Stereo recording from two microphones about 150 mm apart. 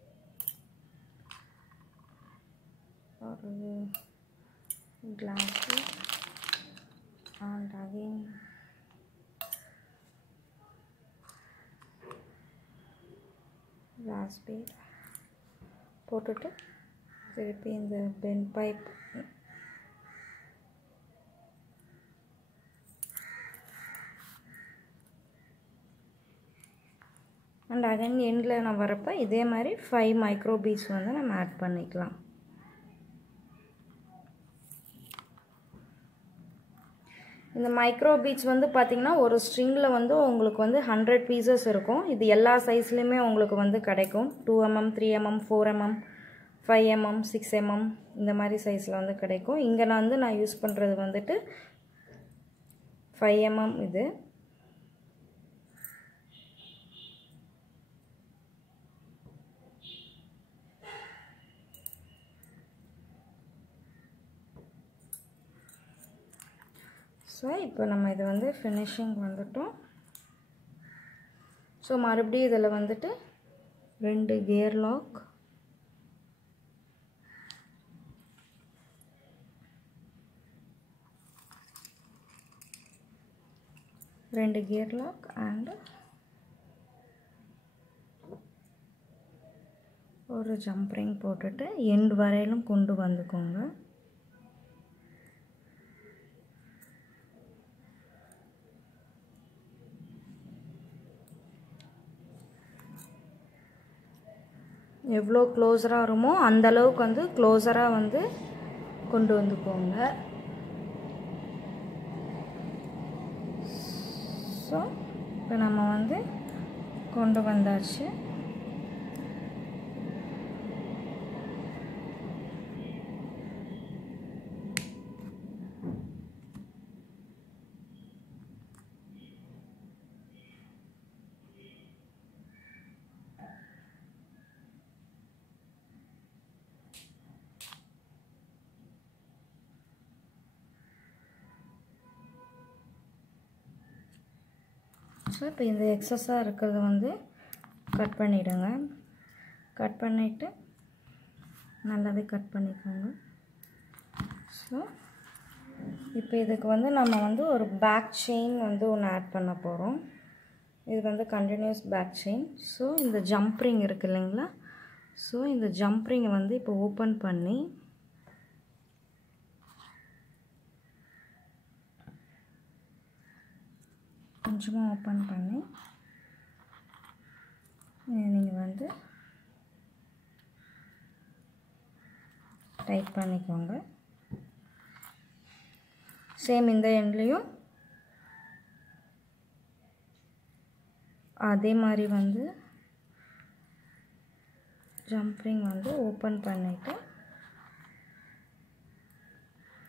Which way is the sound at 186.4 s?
10° left (ahead or behind).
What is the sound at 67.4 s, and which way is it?
Speech, 25° left (ahead or behind).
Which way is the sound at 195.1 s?
10° left (ahead or behind).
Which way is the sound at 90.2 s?
10° left (ahead or behind).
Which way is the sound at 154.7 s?
5° left (ahead or behind).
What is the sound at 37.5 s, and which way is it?
A woman's voice, 15° left (ahead or behind).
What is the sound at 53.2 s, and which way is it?
A woman's voice, 20° left (ahead or behind).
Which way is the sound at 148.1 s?
15° left (ahead or behind).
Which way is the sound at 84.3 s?
15° left (ahead or behind).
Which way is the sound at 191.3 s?
5° left (ahead or behind).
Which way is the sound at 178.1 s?
5° left (ahead or behind).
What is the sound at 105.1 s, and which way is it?
Speech, 20° left (ahead or behind).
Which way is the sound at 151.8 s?
15° left (ahead or behind).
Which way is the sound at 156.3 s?
15° left (ahead or behind).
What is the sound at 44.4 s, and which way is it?
A woman's voice, 10° left (ahead or behind).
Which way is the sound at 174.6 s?
15° left (ahead or behind).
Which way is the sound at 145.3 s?
10° left (ahead or behind).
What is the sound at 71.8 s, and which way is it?
Speech, 25° left (ahead or behind).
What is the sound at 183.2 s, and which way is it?
A woman's voice, centre (ahead or behind).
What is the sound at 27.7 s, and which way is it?
A woman's voice, 20° left (ahead or behind).